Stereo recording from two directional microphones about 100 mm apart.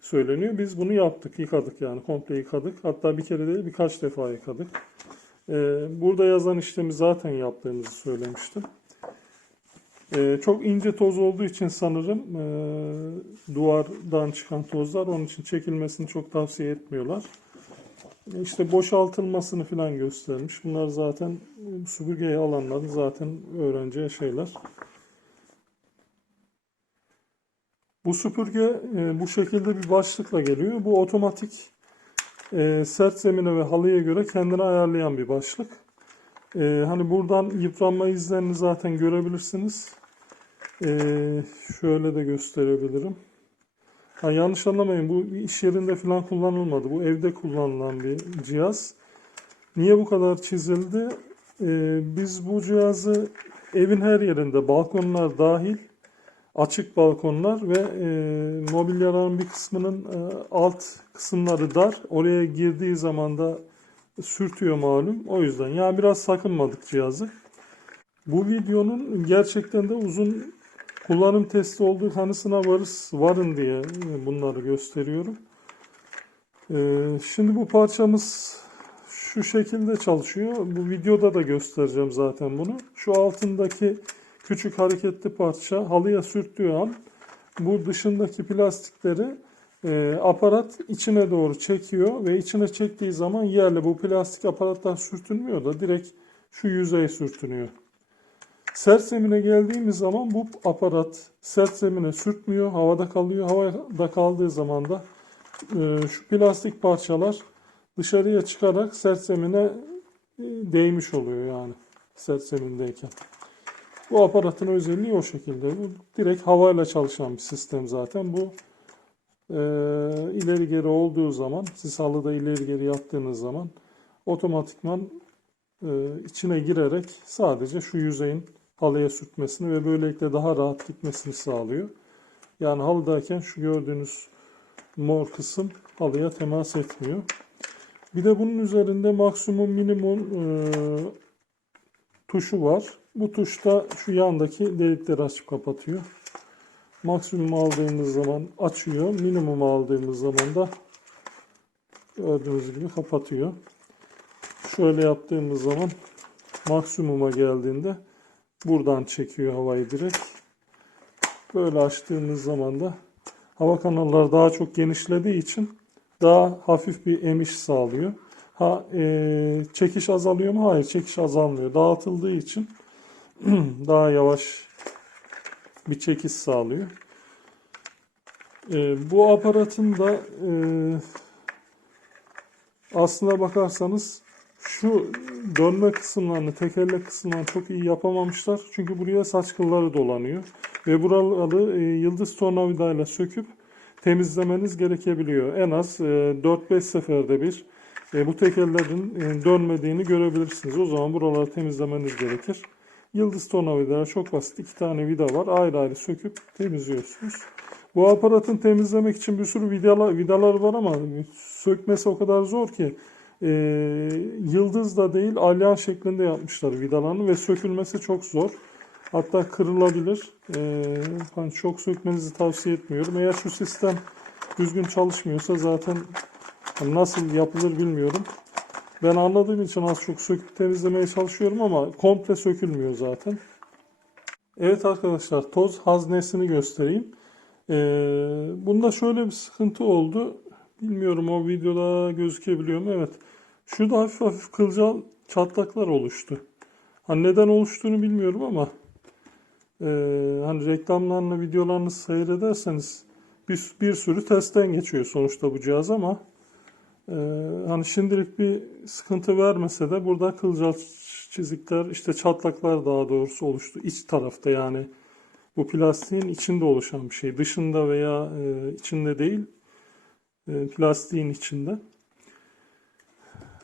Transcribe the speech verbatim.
söyleniyor. Biz bunu yaptık, yıkadık yani komple yıkadık. Hatta bir kere değil birkaç defa yıkadık. Ee, burada yazan işlemi zaten yaptığımızı söylemiştim. Ee, çok ince toz olduğu için sanırım e, duvardan çıkan tozlar, onun için çekilmesini çok tavsiye etmiyorlar. İşte boşaltılmasını falan göstermiş. Bunlar zaten süpürgeyi alanların zaten öğreneceği şeyler. Bu süpürge e, bu şekilde bir başlıkla geliyor. Bu otomatik e, sert zemine ve halıya göre kendini ayarlayan bir başlık. E, hani buradan yıpranma izlerini zaten görebilirsiniz. E, şöyle de gösterebilirim. Ha, yanlış anlamayın, bu iş yerinde falan kullanılmadı. Bu evde kullanılan bir cihaz. Niye bu kadar çizildi? E, biz bu cihazı evin her yerinde, balkonlar dahil, açık balkonlar ve e, mobilyaların bir kısmının e, alt kısımları dar. Oraya girdiği zaman da sürtüyor malum. O yüzden yani biraz sakınmadık cihazı. Bu videonun gerçekten de uzun kullanım testi olduğu kanısına varız, varın diye bunları gösteriyorum. E, şimdi bu parçamız şu şekilde çalışıyor. Bu videoda da göstereceğim zaten bunu. Şu altındaki küçük hareketli parça halıya sürttüğü an bu dışındaki plastikleri e, aparat içine doğru çekiyor ve içine çektiği zaman yerle bu plastik aparattan sürtünmüyor da direkt şu yüzeye sürtünüyor. Sert zemine geldiğimiz zaman bu aparat sert zemine sürtmüyor, havada kalıyor. Havada kaldığı zaman da e, şu plastik parçalar dışarıya çıkarak sert zemine e, değmiş oluyor yani sert zemindeyken. Bu aparatın özelliği o şekilde. Bu direkt havayla çalışan bir sistem zaten. Bu e, ileri geri olduğu zaman, siz halıda ileri geri yaptığınız zaman otomatikman e, içine girerek sadece şu yüzeyin halıya sürtmesini ve böylelikle daha rahat gitmesini sağlıyor. Yani halıdayken şu gördüğünüz mor kısım halıya temas etmiyor. Bir de bunun üzerinde maksimum minimum e, tuşu var. Bu tuşta şu yandaki delikleri açıp kapatıyor. Maksimum aldığımız zaman açıyor. Minimum aldığımız zaman da gördüğünüz gibi kapatıyor. Şöyle yaptığımız zaman maksimuma geldiğinde buradan çekiyor havayı direkt. Böyle açtığımız zaman da hava kanalları daha çok genişlediği için daha hafif bir emiş sağlıyor. Ha, e, çekiş azalıyor mu? Hayır, çekiş azalmıyor. Dağıtıldığı için daha yavaş bir çekiş sağlıyor. E, bu aparatın da e, aslına bakarsanız şu dönme kısımlarını, tekerlek kısımlarını çok iyi yapamamışlar. Çünkü buraya saç kılları dolanıyor. Ve buraları e, yıldız tornavidayla söküp temizlemeniz gerekebiliyor. En az e, dört beş seferde bir e, bu tekerlerin e, dönmediğini görebilirsiniz. O zaman buraları temizlemeniz gerekir. Yıldız tornavidayla çok basit, iki tane vida var. Ayrı ayrı söküp temizliyorsunuz. Bu aparatın temizlemek için bir sürü vidalar, vidalar var ama sökmesi o kadar zor ki e, yıldız da değil, alyan şeklinde yapmışlar vidalarını ve sökülmesi çok zor. Hatta kırılabilir. E, hani çok sökmenizi tavsiye etmiyorum. Eğer şu sistem düzgün çalışmıyorsa zaten nasıl yapılır bilmiyorum. Ben anladığım için az çok söküp temizlemeye çalışıyorum ama komple sökülmüyor zaten. Evet arkadaşlar, toz haznesini göstereyim. Ee, bunda şöyle bir sıkıntı oldu. Bilmiyorum o videoda gözükebiliyor mu? Evet. Şurada hafif hafif kılcal çatlaklar oluştu. Hani neden oluştuğunu bilmiyorum ama e, hani reklamlarını, videolarını seyrederseniz bir, bir sürü testten geçiyor sonuçta bu cihaz ama e, hani şimdilik bir sıkıntı vermese de burada kılcal çizikler, işte çatlaklar daha doğrusu oluştu. İç tarafta yani bu plastiğin içinde oluşan bir şey. Dışında veya e, içinde değil, e, plastiğin içinde.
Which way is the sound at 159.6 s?
30° left (ahead or behind).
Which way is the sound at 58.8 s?
35° left (ahead or behind).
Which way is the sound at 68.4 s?
35° left (ahead or behind).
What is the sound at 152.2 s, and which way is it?
Speech, 40° left (ahead or behind).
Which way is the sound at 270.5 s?
25° left (ahead or behind).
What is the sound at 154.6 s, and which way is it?
Speech, 45° left (ahead or behind).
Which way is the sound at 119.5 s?
40° left (ahead or behind).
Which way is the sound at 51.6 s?
35° left (ahead or behind).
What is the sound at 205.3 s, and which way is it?
A man's voice, 25° left (ahead or behind).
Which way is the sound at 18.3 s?
35° left (ahead or behind).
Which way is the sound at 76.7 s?
35° left (ahead or behind).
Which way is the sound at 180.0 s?
35° left (ahead or behind).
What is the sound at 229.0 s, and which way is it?
Speech, 35° left (ahead or behind).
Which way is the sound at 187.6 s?
30° left (ahead or behind).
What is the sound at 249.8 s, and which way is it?
Speech, 35° left (ahead or behind).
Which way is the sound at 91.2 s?
35° left (ahead or behind).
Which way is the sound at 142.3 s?
30° left (ahead or behind).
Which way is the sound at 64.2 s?
25° left (ahead or behind).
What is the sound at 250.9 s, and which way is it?
Speech, 30° left (ahead or behind).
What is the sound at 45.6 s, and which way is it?
A man's voice, 30° left (ahead or behind).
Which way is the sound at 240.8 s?
25° left (ahead or behind).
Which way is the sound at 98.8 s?
40° left (ahead or behind).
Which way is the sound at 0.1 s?
25° left (ahead or behind).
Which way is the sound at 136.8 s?
40° left (ahead or behind).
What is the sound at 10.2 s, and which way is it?
Speech, 30° left (ahead or behind).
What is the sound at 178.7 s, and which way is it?
Speech, 60° left (ahead or behind).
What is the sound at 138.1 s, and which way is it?
Speech, 40° left (ahead or behind).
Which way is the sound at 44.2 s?
30° left (ahead or behind).